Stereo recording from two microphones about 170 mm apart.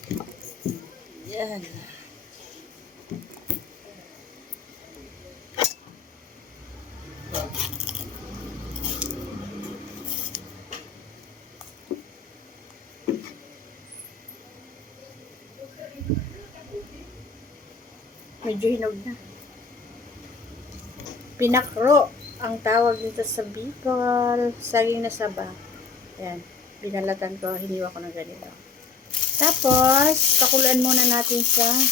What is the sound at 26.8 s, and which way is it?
Speech, 15° right (ahead or behind).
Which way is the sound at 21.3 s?
15° right (ahead or behind).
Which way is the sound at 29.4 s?
10° right (ahead or behind).